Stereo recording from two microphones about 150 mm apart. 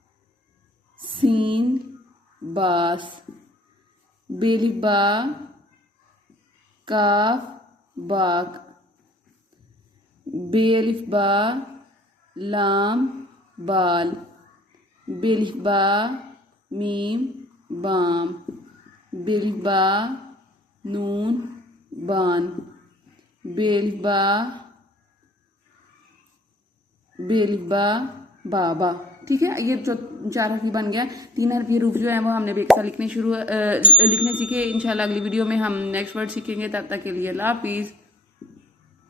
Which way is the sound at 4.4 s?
30° right (ahead or behind).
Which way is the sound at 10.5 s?
35° right (ahead or behind).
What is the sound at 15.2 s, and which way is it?
Mantra, 30° right (ahead or behind).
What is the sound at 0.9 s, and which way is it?
Music, 35° right (ahead or behind).